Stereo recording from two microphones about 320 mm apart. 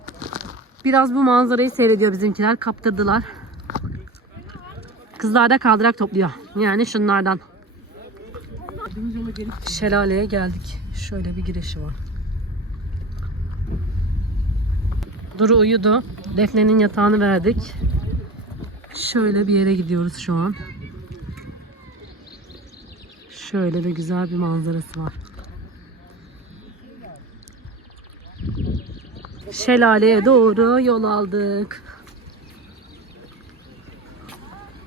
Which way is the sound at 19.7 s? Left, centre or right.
Centre.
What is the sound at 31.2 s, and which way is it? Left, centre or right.
Speech, right.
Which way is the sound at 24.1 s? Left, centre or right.
Right.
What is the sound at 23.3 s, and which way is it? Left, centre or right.
A woman's voice, centre.